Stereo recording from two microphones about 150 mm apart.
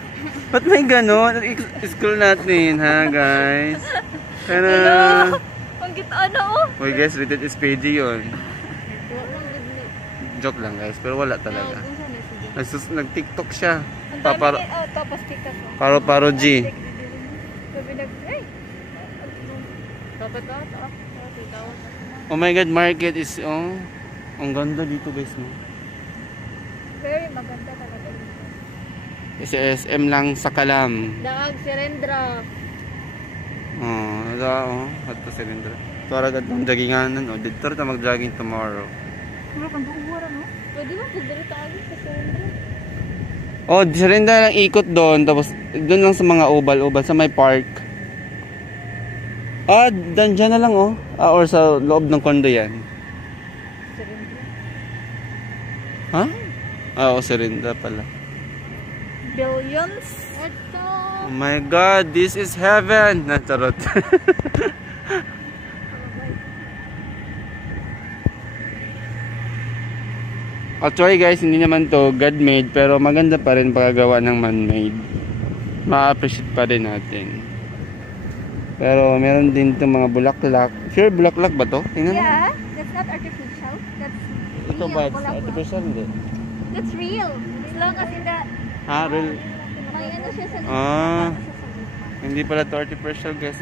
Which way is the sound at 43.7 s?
15° left (ahead or behind).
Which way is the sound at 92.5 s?
Centre (ahead or behind).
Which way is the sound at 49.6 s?
55° left (ahead or behind).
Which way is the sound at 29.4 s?
35° left (ahead or behind).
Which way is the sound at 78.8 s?
65° left (ahead or behind).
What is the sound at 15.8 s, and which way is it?
Speech, 15° left (ahead or behind).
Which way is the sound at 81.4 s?
45° left (ahead or behind).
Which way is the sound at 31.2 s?
90° left.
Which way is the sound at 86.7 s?
80° left.